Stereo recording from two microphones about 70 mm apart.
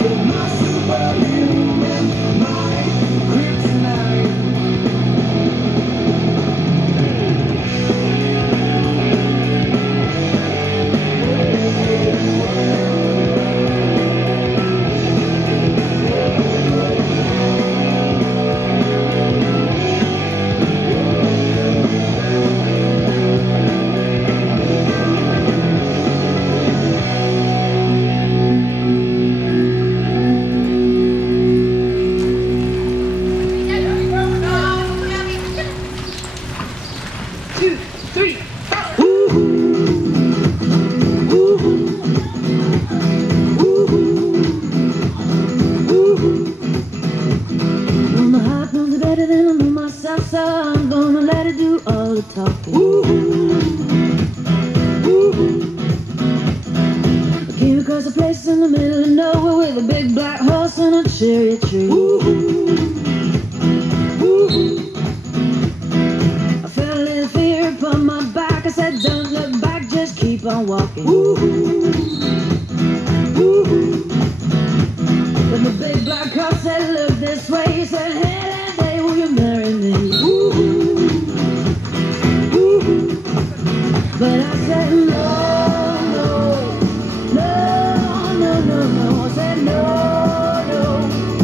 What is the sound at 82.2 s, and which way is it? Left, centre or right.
Music, right.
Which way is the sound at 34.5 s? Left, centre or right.
Centre.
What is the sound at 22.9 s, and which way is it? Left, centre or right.
Music, right.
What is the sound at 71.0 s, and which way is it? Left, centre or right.
Music, right.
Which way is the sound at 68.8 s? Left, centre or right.
Right.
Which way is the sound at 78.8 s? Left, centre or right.
Right.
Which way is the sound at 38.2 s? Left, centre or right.
Right.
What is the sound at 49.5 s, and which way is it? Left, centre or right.
Music, right.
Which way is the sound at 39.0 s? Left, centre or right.
Right.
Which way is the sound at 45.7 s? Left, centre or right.
Right.